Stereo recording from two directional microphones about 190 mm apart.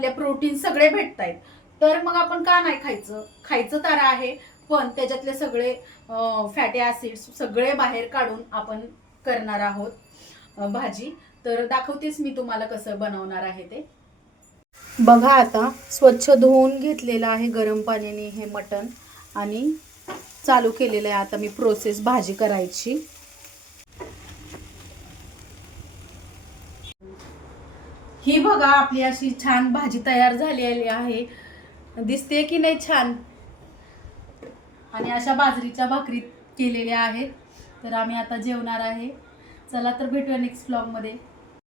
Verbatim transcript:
Protein सगळे भेटतायत, तर मग आपण का नाही खायचं? खायचं तर आहे, पण त्याच्यातले सगळे फॅटी ॲसिड्स सगळे बाहेर काढून आपण करणार आहोत भाजी. तर दाखवतेच मी तुम्हाला कसं बनवणार आहे ते. बघा आता स्वच्छ धुवून घेतलेलं आहे गरम पाण्याने हे मटण आणि चालू केलेलं आहे आता मी प्रोसेस भाजी करायची. ही बघा आपली अशी छान भाजी तयार झालेली आहे, दिसते की नाही छान. आणि अशा बाजरीच्या भाकरी केलेल्या आहेत. तर आम्ही आता जेवणार आहे. चला तर भेटूया नेक्स्ट व्लॉगमध्ये.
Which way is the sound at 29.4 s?
50° left (ahead or behind).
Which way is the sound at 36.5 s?
50° left (ahead or behind).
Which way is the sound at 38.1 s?
30° left (ahead or behind).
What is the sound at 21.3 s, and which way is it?
Speech, 15° right (ahead or behind).